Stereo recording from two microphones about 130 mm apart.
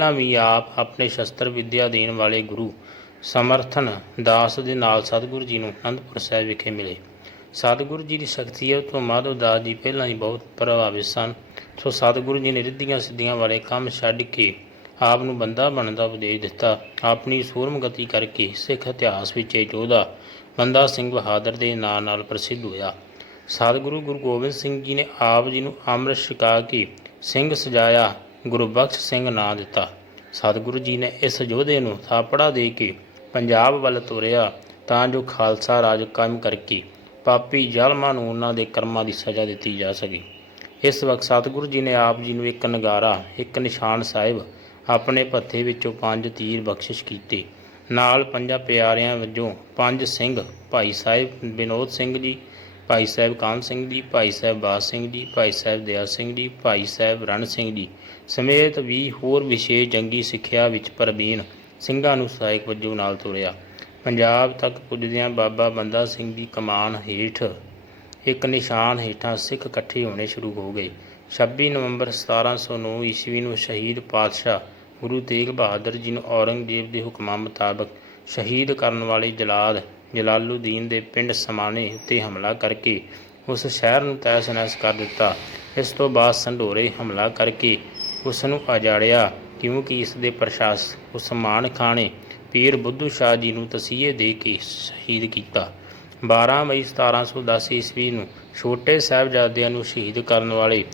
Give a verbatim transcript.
ਵੀ ਆਪ ਆਪਣੇ ਸ਼ਸਤਰ ਵਿੱਦਿਆ ਦੇਣ ਵਾਲੇ ਗੁਰੂ ਸਮਰਥਨ ਦਾਸ ਦੇ ਨਾਲ ਸਤਿਗੁਰੂ ਜੀ ਨੂੰ ਅਨੰਦਪੁਰ ਸਾਹਿਬ ਵਿਖੇ ਮਿਲੇ। ਸਤਿਗੁਰੂ ਜੀ ਦੀ ਸ਼ਖਸੀਅਤ ਤੋਂ ਮਾਧਵ ਦਾਸ ਜੀ ਪਹਿਲਾਂ ਹੀ ਬਹੁਤ ਪ੍ਰਭਾਵਿਤ ਸਨ। ਸੋ ਸਤਿਗੁਰੂ ਜੀ ਨੇ ਰਿੱਧੀਆਂ ਸਿੱਧੀਆਂ ਵਾਲੇ ਕੰਮ ਛੱਡ ਕੇ ਆਪ ਨੂੰ ਬੰਦਾ ਬਣਨ ਦਾ ਉਪਦੇਸ਼ ਦਿੱਤਾ। ਆਪਣੀ ਸੂਰਮਗਤੀ ਕਰਕੇ ਸਿੱਖ ਇਤਿਹਾਸ ਵਿੱਚ ਇਹ ਯੋਧਾ ਬੰਦਾ ਸਿੰਘ ਬਹਾਦਰ ਦੇ ਨਾਂ ਨਾਲ ਪ੍ਰਸਿੱਧ ਹੋਇਆ। ਸਤਿਗੁਰੂ ਗੁਰੂ ਗੋਬਿੰਦ ਸਿੰਘ ਜੀ ਨੇ ਆਪ ਜੀ ਨੂੰ ਅੰਮ੍ਰਿਤ ਛਕਾ ਕੇ ਸਿੰਘ ਸਜਾਇਆ, ਗੁਰਬਖਸ਼ ਸਿੰਘ ਨਾਂ ਦਿੱਤਾ। ਸਤਿਗੁਰੂ ਜੀ ਨੇ ਇਸ ਯੋਧੇ ਨੂੰ ਥਾਪੜਾ ਦੇ ਕੇ ਪੰਜਾਬ ਵੱਲ ਤੋਰਿਆ ਤਾਂ ਜੋ ਖਾਲਸਾ ਰਾਜ ਕਾਇਮ ਕਰਕੇ ਪਾਪੀ ਜ਼ਾਲਮਾਂ ਨੂੰ ਉਹਨਾਂ ਦੇ ਕਰਮਾਂ ਦੀ ਸਜ਼ਾ ਦਿੱਤੀ ਜਾ ਸਕੇ। ਇਸ ਵਕਤ ਸਤਿਗੁਰੂ ਜੀ ਨੇ ਆਪ ਜੀ ਨੂੰ ਇੱਕ ਨਗਾਰਾ, ਇੱਕ ਨਿਸ਼ਾਨ ਸਾਹਿਬ, ਆਪਣੇ ਭੱਥੇ ਵਿੱਚੋਂ ਪੰਜ ਤੀਰ ਬਖਸ਼ਿਸ਼ ਕੀਤੇ। ਨਾਲ ਪੰਜਾਂ ਪਿਆਰਿਆਂ ਵਜੋਂ ਪੰਜ ਸਿੰਘ, ਭਾਈ ਸਾਹਿਬ ਵਿਨੋਦ ਸਿੰਘ ਜੀ, ਭਾਈ ਸਾਹਿਬ ਕਾਨ ਸਿੰਘ ਜੀ, ਭਾਈ ਸਾਹਿਬ ਬਾਜ ਸਿੰਘ ਜੀ, ਭਾਈ ਸਾਹਿਬ ਦਇਆ ਸਿੰਘ ਜੀ, ਭਾਈ ਸਾਹਿਬ ਰਣ ਸਿੰਘ ਜੀ ਸਮੇਤ ਵੀਹ ਹੋਰ ਵਿਸ਼ੇਸ਼ ਜੰਗੀ ਸਿੱਖਿਆ ਵਿੱਚ ਪ੍ਰਵੀਨ ਸਿੰਘਾਂ ਨੂੰ ਸਹਾਇਕ ਵਜੋਂ ਨਾਲ ਤੋਰਿਆ। ਪੰਜਾਬ ਤੱਕ ਪੁੱਜਦਿਆਂ ਬਾਬਾ ਬੰਦਾ ਸਿੰਘ ਦੀ ਕਮਾਨ ਹੇਠ ਇੱਕ ਨਿਸ਼ਾਨ ਹੇਠਾਂ ਸਿੱਖ ਇਕੱਠੇ ਹੋਣੇ ਸ਼ੁਰੂ ਹੋ ਗਏ। ਛੱਬੀ ਨਵੰਬਰ ਸਤਾਰਾਂ ਸੌ ਨੌ ਈਸਵੀ ਨੂੰ ਸ਼ਹੀਦ ਪਾਤਸ਼ਾਹ ਗੁਰੂ ਤੇਗ ਬਹਾਦਰ ਜੀ ਨੂੰ ਔਰੰਗਜ਼ੇਬ ਦੇ ਹੁਕਮਾਂ ਮੁਤਾਬਕ ਸ਼ਹੀਦ ਕਰਨ ਵਾਲੇ ਜਲਾਦ ਜਲਾਲੂਦੀਨ ਦੇ ਪਿੰਡ ਸਮਾਣੇ ਉੱਤੇ ਹਮਲਾ ਕਰਕੇ ਉਸ ਸ਼ਹਿਰ ਨੂੰ ਤਹਿਸ ਨਹਿਸ ਕਰ ਦਿੱਤਾ। ਇਸ ਤੋਂ ਬਾਅਦ ਸੰਢੋਰੇ ਹਮਲਾ ਕਰਕੇ ਉਸ ਨੂੰ ਉਜਾੜਿਆ, ਕਿਉਂਕਿ ਇਸ ਦੇ ਪ੍ਰਸ਼ਾਸਕ ਉਸਮਾਨ ਖਾਂ ਨੇ ਪੀਰ ਬੁੱਧੂ ਸ਼ਾਹ ਜੀ ਨੂੰ ਤਸੀਹੇ ਦੇ ਕੇ ਸ਼ਹੀਦ ਕੀਤਾ। ਬਾਰ੍ਹਾਂ ਮਈ ਸਤਾਰਾਂ ਸੌ ਦਸ ਈਸਵੀ ਨੂੰ ਛੋਟੇ ਸਾਹਿਬਜ਼ਾਦਿਆਂ ਨੂੰ ਸ਼ਹੀਦ ਕਰਨ ਵਾਲੇ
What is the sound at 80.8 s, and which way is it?
Speech, 25° left (ahead or behind).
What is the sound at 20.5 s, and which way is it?
A man's voice, 30° left (ahead or behind).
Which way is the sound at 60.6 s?
25° left (ahead or behind).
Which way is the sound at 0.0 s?
25° left (ahead or behind).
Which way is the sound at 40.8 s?
30° left (ahead or behind).